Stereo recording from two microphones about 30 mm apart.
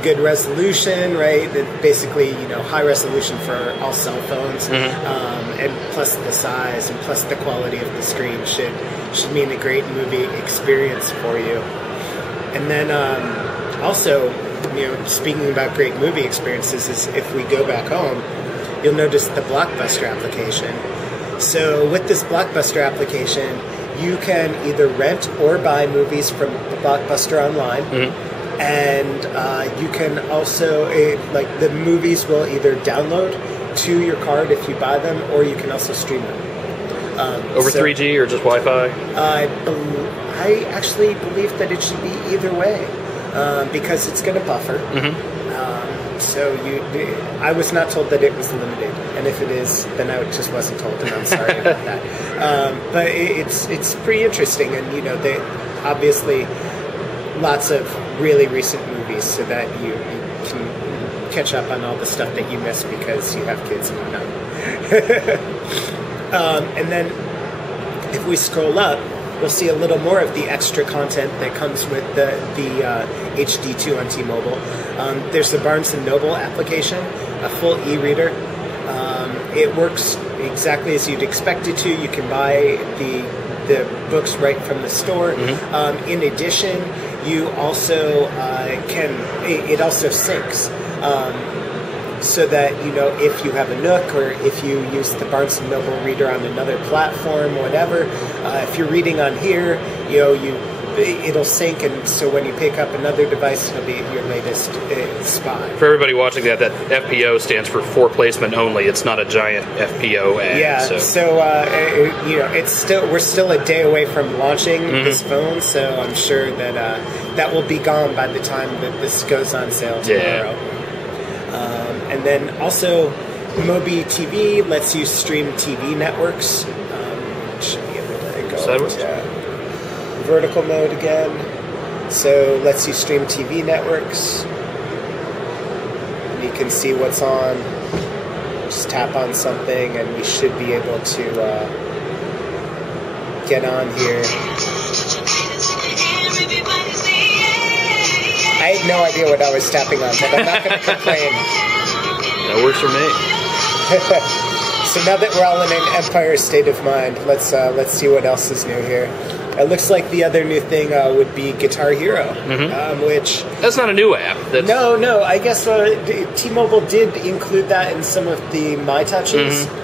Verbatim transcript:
Good resolution, right? Basically, you know, high resolution for all cell phones, mm-hmm. um, and plus the size and plus the quality of the screen should should mean a great movie experience for you. And then um, also, you know, speaking about great movie experiences, is if we go back home, you'll notice the Blockbuster application. So with this Blockbuster application, you can either rent or buy movies from Blockbuster online. Mm-hmm. And uh, you can also, uh, like, the movies will either download to your card if you buy them, or you can also stream them. Um, Over so, three G or just Wi-Fi? I, I actually believe that it should be either way, uh, because it's going to buffer. Mm-hmm. um, so you, I was not told that it was limited, and if it is, then I just wasn't told, and I'm sorry about that. Um, but it, it's it's pretty interesting, and you know, they obviously lots of really recent movies, so that you, you can catch up on all the stuff that you missed because you have kids and whatnot. um, and then if we scroll up, we'll see a little more of the extra content that comes with the, the uh, H D two on T-Mobile. Um, there's the Barnes and Noble application, a full e-reader. Um, it works exactly as you'd expect it to. You can buy the, the books right from the store. Mm-hmm. um, in addition, you also uh, can, it also syncs, um, so that, you know, if you have a Nook or if you use the Barnes and Noble reader on another platform, whatever, uh, if you're reading on here, you know, you it'll sync, and so when you pick up another device, it'll be your latest uh, spot. For everybody watching that, that F P O stands for for placement only. It's not a giant F P O ad. Yeah, so, so uh, it, you know, it's still we're still a day away from launching mm-hmm. this phone, so I'm sure that uh, that will be gone by the time that this goes on sale tomorrow. Yeah. Um, and then also, Mobi T V lets you stream T V networks. Um, should be able to go sideways. Into, vertical mode again, so lets you stream T V networks, and you can see what's on. Just tap on something and we should be able to uh, get on here. I had no idea what I was tapping on, but I'm not going to complain. That works for me. So now that we're all in an Empire state of mind, let's uh, let's see what else is new here. It looks like the other new thing uh, would be Guitar Hero, mm-hmm. um, which... That's not a new app. That's... No, no, I guess uh, T-Mobile did include that in some of the My Touches. Mm-hmm.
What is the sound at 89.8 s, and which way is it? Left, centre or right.
Speech, right.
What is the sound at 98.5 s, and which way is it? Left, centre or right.
Speech, right.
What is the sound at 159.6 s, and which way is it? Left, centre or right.
Speech, right.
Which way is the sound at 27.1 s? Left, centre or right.
Right.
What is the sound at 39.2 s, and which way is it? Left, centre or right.
Speech, right.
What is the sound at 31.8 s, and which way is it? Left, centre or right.
Speech, right.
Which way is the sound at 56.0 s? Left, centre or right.
Right.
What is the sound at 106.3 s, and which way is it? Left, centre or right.
Speech, centre.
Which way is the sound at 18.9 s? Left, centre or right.
Right.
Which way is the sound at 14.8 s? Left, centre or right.
Right.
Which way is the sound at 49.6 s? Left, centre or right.
Right.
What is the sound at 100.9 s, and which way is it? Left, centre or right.
Speech, right.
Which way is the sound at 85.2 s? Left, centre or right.
Centre.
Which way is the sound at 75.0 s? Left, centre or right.
Right.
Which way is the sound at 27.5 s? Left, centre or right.
Centre.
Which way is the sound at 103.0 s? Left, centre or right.
Right.